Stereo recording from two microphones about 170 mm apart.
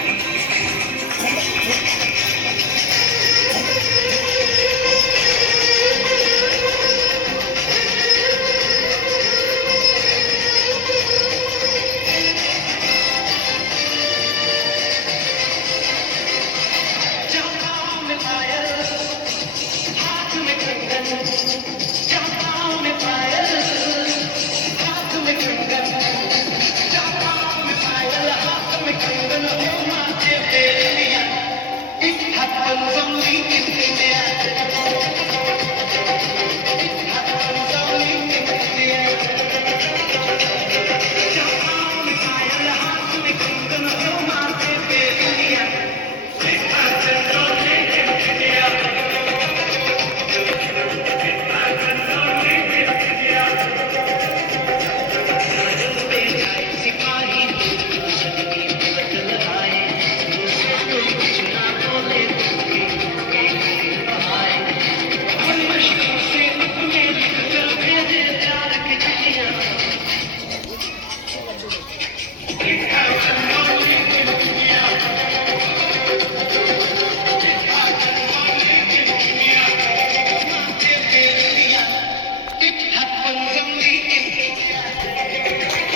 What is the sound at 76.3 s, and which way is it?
Music, 20° right (ahead or behind).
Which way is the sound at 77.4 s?
35° right (ahead or behind).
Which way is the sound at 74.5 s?
10° right (ahead or behind).